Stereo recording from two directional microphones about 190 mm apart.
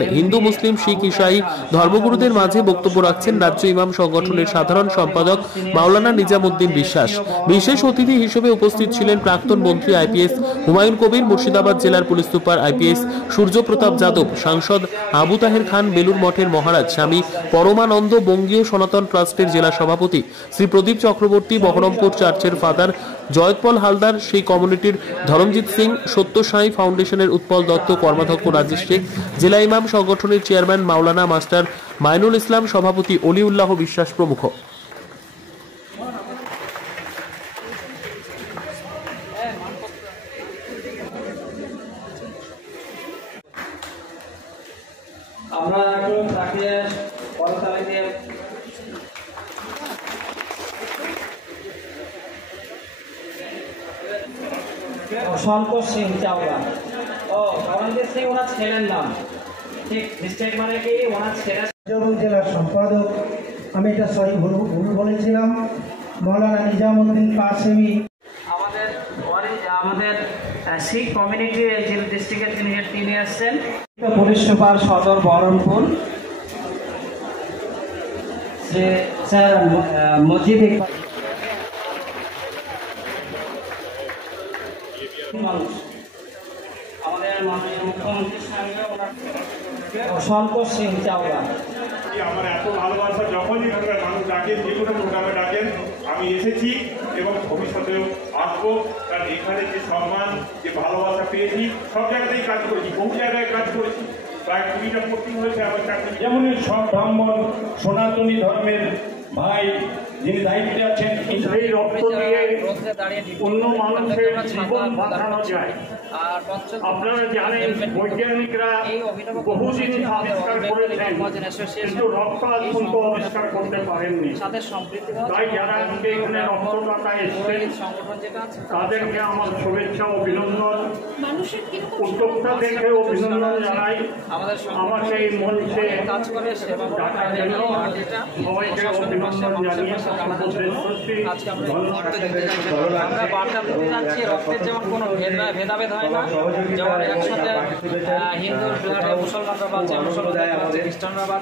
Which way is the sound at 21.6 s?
20° left (ahead or behind).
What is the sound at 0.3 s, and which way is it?
A man's voice, 15° left (ahead or behind).